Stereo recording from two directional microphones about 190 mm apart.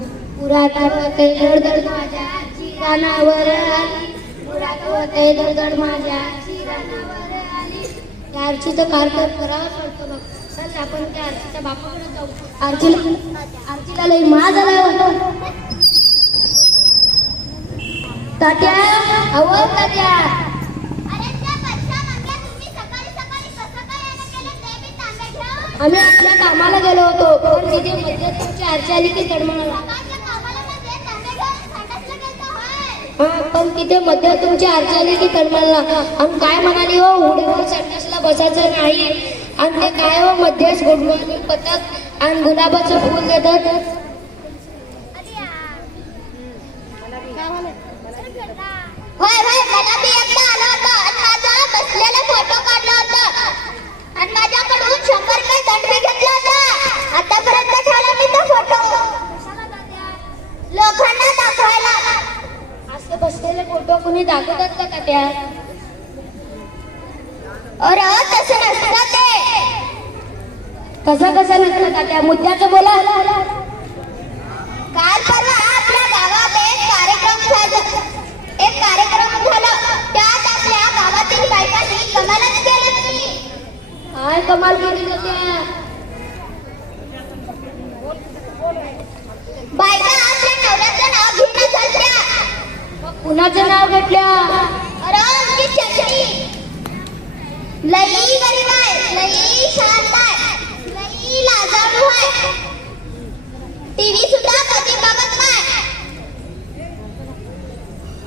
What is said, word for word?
पुरात होते धडधड माझ्या चिरानावर आली, पुरात होते धडधड माझ्या चिरानावर आली. त्या आरचीचं कार्य करावं पडतं बघ. चल आपण त्या आरचीच्या बापाकडे जाऊ. आरचीला आरचीला लई माज आलाय होतो. तात्या अहो तात्या, आम्ही आपल्या कामाला गेलो होतो पण तिथे मध्येच तुमची आरची आली की तडमळला. हा पण तिथे मध्ये तुमची आरची आली की तडमळला आणि काय म्हणाली हो, उडीवर संडासला बसायचं नाही आणि ते काय हो मध्येच गुड मॉर्निंग पथक आणि गुलाबाचं फुल देतात. होय होय मला मी एकदा आला होता आणि माझा बसलेला फोटो काढला होता आणि माझ्याकडून शंभर रुपये दंड घेतला होता. आतापर्यंत ठेवला मी तो फोटो लोकांना दाखवायला. असे बसलेले फोटो कुणी दाखवतात का तात्या? अरे तसं नसतं ते. कसं कसं नसतं तात्या? मुद्द्याचं बोला. काल परवा आपल्या गावात एक कार्यक्रम झाला एक कार्यक्रम झाला त्यात आपल्या गावातील बायकांनी कमालच केली. काय कमाल केली होती? बायका आपल्या नवऱ्याचं नाव घेऊन चालत्या. कुणाचं नाव घेतल्या? अरे आमची चटणी लई गरीब आहे, लई शांत आहे, लई लाजाळू आहे, टीव्ही सुद्धा कधी बघत नाही.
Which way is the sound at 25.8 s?
20° left (ahead or behind).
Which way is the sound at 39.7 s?
15° left (ahead or behind).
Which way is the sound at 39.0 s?
40° left (ahead or behind).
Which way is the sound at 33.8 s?
30° left (ahead or behind).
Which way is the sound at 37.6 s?
40° left (ahead or behind).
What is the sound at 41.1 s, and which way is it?
Speech, 40° left (ahead or behind).